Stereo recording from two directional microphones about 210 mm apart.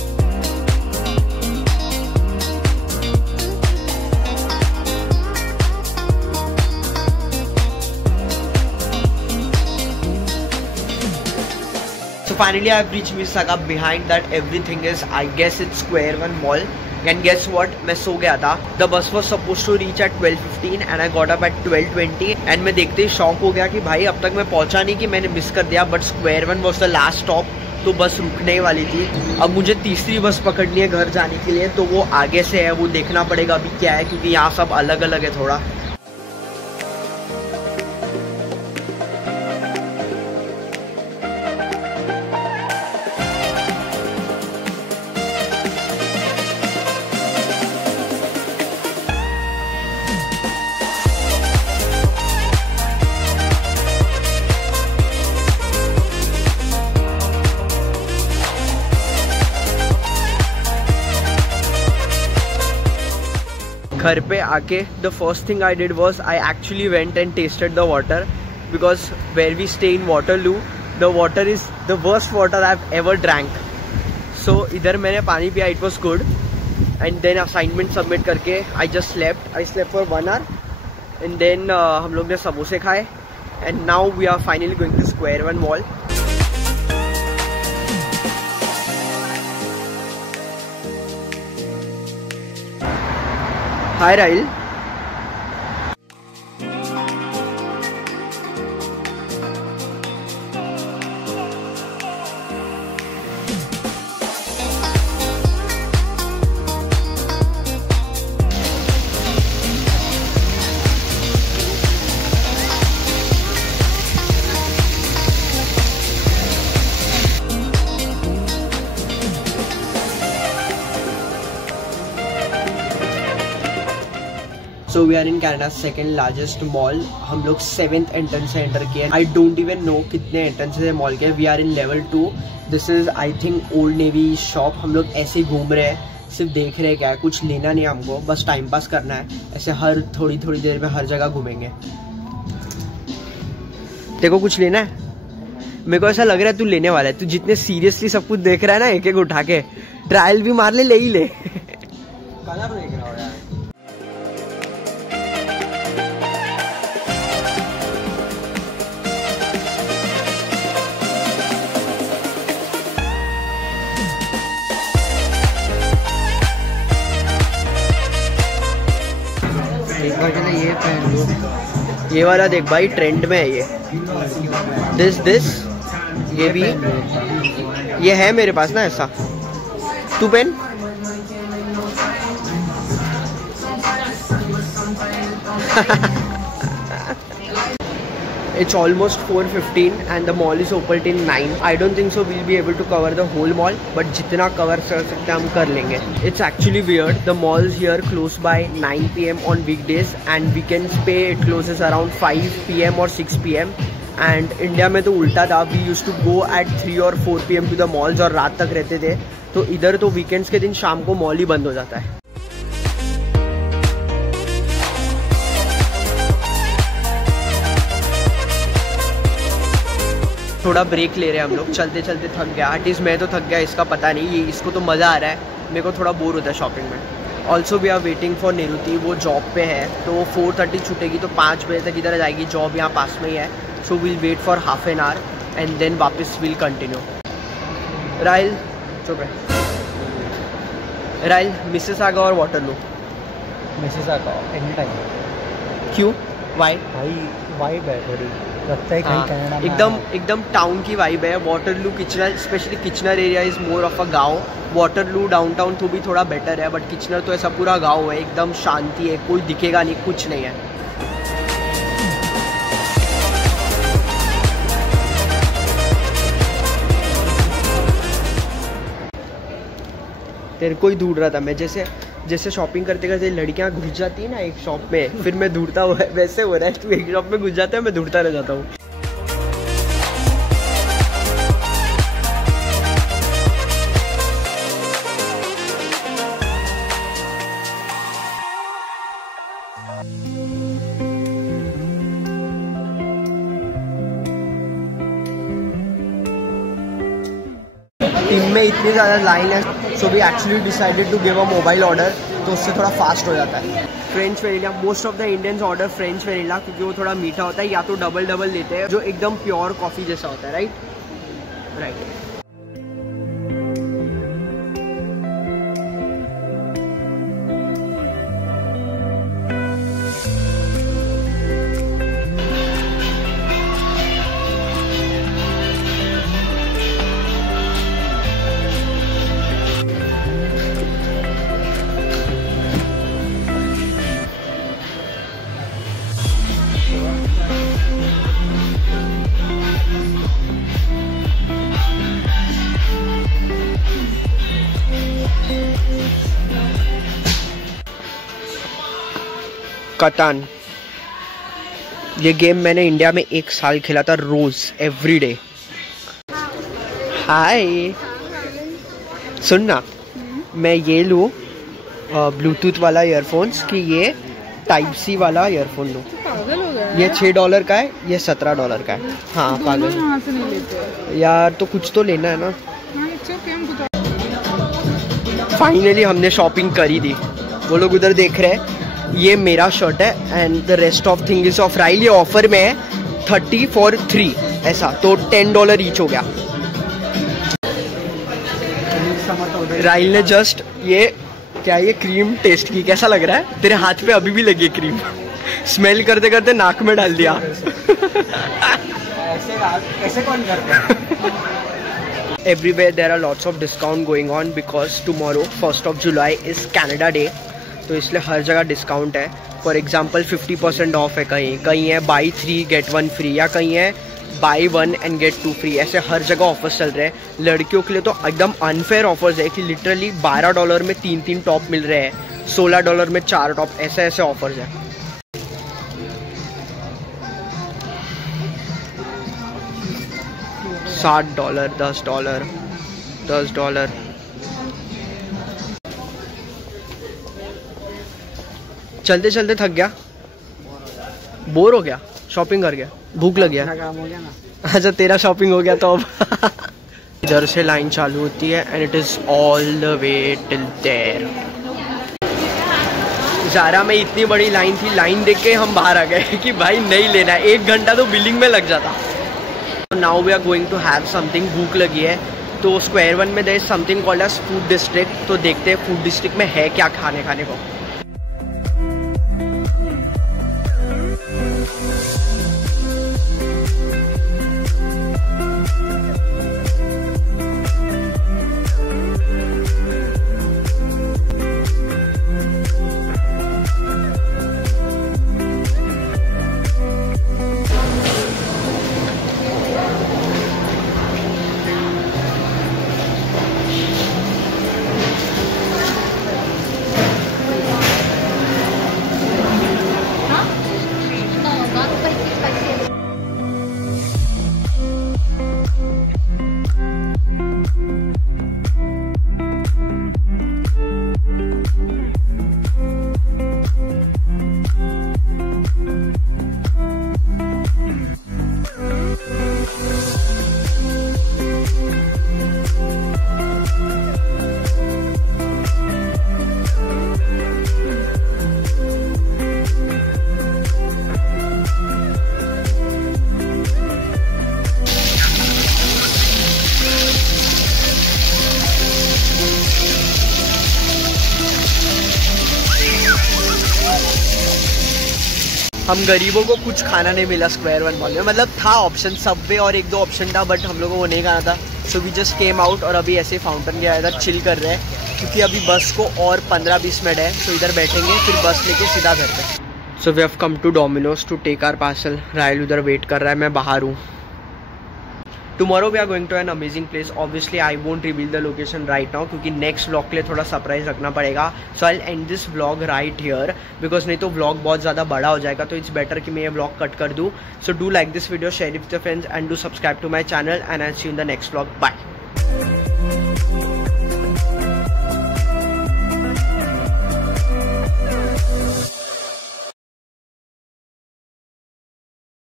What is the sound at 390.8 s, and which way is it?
A man's voice, 5° right (ahead or behind).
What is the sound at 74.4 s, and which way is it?
Speech, 5° right (ahead or behind).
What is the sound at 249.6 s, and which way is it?
Speech, centre (ahead or behind).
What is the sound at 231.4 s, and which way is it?
Speech, 5° right (ahead or behind).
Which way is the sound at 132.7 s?
15° right (ahead or behind).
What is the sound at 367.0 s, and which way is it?
Speech, 5° right (ahead or behind).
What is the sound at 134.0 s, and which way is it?
Speech, 25° right (ahead or behind).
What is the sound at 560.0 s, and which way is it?
Speech, 5° right (ahead or behind).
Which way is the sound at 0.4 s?
Centre (ahead or behind).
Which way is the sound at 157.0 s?
Centre (ahead or behind).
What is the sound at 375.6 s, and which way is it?
Speech, 5° right (ahead or behind).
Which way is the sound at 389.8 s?
Centre (ahead or behind).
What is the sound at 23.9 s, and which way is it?
Speech, 10° right (ahead or behind).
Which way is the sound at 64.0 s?
5° right (ahead or behind).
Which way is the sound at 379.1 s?
10° right (ahead or behind).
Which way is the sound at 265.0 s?
Centre (ahead or behind).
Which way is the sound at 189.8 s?
5° right (ahead or behind).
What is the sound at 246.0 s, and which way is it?
Speech, 25° left (ahead or behind).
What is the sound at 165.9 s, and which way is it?
Music, centre (ahead or behind).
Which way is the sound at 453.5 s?
5° right (ahead or behind).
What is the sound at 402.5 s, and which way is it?
Speech, 5° right (ahead or behind).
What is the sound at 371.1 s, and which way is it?
Speech, 5° right (ahead or behind).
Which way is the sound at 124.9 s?
30° right (ahead or behind).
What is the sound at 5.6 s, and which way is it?
Music, centre (ahead or behind).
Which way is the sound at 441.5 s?
5° right (ahead or behind).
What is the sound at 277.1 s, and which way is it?
Speech, 5° right (ahead or behind).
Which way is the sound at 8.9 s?
Centre (ahead or behind).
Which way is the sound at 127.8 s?
25° right (ahead or behind).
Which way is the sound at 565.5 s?
5° right (ahead or behind).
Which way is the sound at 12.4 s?
5° right (ahead or behind).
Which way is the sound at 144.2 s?
5° right (ahead or behind).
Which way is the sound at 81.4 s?
5° right (ahead or behind).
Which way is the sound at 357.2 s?
5° left (ahead or behind).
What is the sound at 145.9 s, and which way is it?
A man's voice, 5° right (ahead or behind).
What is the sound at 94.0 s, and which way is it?
Speech, 5° right (ahead or behind).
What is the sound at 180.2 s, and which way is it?
A woman's voice, 5° left (ahead or behind).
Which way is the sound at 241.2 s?
Centre (ahead or behind).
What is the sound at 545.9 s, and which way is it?
Speech, 10° right (ahead or behind).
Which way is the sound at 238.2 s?
Centre (ahead or behind).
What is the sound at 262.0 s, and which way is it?
Music, centre (ahead or behind).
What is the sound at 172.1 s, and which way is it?
Speech, centre (ahead or behind).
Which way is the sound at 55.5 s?
Centre (ahead or behind).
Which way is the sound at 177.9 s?
Centre (ahead or behind).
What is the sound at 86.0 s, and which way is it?
Music, centre (ahead or behind).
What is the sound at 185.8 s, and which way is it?
Speech, centre (ahead or behind).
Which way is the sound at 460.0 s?
5° right (ahead or behind).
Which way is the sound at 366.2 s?
35° left (ahead or behind).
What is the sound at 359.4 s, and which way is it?
Speech, centre (ahead or behind).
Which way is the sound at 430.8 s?
5° right (ahead or behind).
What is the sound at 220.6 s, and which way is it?
Speech, centre (ahead or behind).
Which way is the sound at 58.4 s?
Centre (ahead or behind).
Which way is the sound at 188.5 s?
5° right (ahead or behind).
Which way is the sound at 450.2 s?
5° right (ahead or behind).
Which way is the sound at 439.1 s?
5° right (ahead or behind).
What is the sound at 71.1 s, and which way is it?
Speech, 5° right (ahead or behind).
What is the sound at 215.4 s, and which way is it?
Music, centre (ahead or behind).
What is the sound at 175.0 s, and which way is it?
Speech, 5° left (ahead or behind).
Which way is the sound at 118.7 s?
Centre (ahead or behind).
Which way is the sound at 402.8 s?
5° right (ahead or behind).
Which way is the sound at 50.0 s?
Centre (ahead or behind).